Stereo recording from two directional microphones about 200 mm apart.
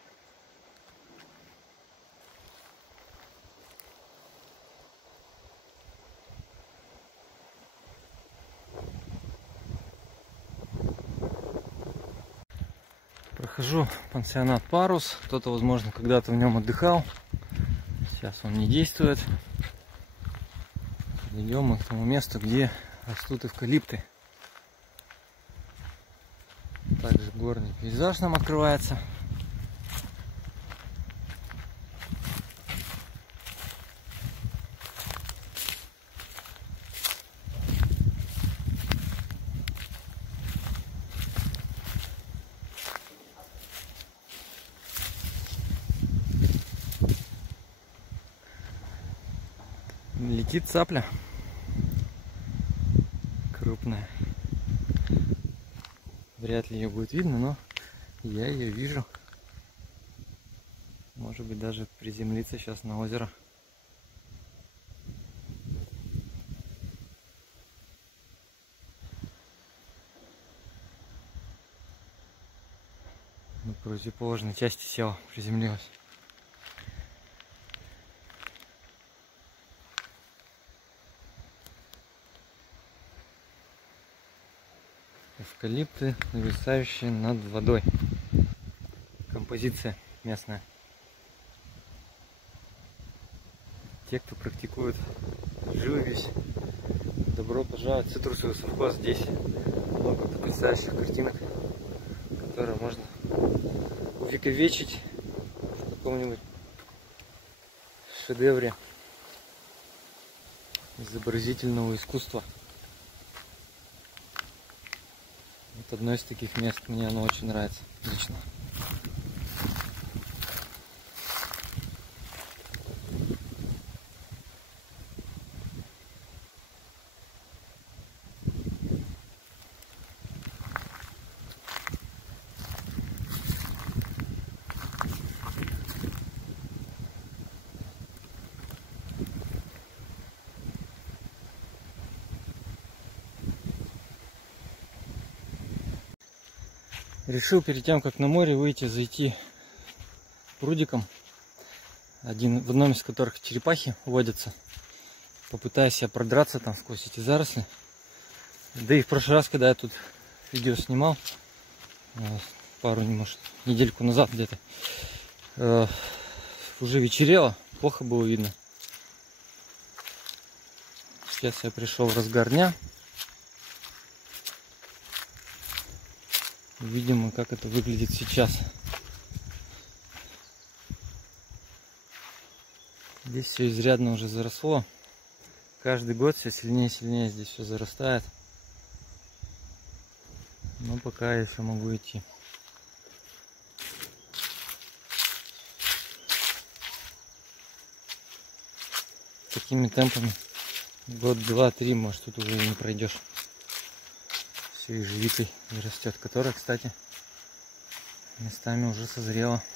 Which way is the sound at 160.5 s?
10° right (ahead or behind).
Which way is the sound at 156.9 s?
30° right (ahead or behind).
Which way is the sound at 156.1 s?
20° right (ahead or behind).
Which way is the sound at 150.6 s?
25° right (ahead or behind).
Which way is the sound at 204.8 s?
15° right (ahead or behind).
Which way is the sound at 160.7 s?
30° right (ahead or behind).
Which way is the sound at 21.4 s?
25° right (ahead or behind).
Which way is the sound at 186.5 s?
15° right (ahead or behind).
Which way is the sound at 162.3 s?
30° right (ahead or behind).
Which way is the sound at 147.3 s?
15° right (ahead or behind).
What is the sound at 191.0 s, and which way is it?
Speech, 10° right (ahead or behind).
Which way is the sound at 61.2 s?
10° right (ahead or behind).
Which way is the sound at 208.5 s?
15° right (ahead or behind).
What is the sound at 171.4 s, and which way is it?
Speech, 25° right (ahead or behind).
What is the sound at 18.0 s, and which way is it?
Speech, 10° right (ahead or behind).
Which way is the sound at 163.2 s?
30° right (ahead or behind).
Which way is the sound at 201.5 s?
30° right (ahead or behind).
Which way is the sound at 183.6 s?
30° right (ahead or behind).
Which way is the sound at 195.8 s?
5° right (ahead or behind).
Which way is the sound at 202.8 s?
40° right (ahead or behind).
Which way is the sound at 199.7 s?
25° right (ahead or behind).